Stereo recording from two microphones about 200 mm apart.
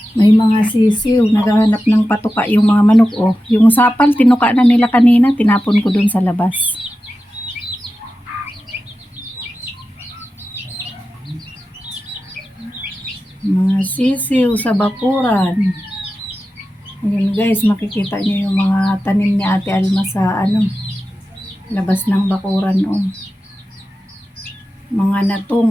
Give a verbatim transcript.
May mga sisiw, naghahanap ng patuka yung mga manok. Oh, yung sapal, tinuka na nila kanina, tinapon ko dun sa labas. Mga sisiw sa bakuran. Ayan guys, makikita nyo yung mga tanim ni Ate Alma sa ano, labas ng bakuran. Oh. Mga natong.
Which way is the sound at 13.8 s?
5° left (ahead or behind).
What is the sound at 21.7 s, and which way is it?
Speech, 10° left (ahead or behind).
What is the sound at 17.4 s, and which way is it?
Speech, 10° left (ahead or behind).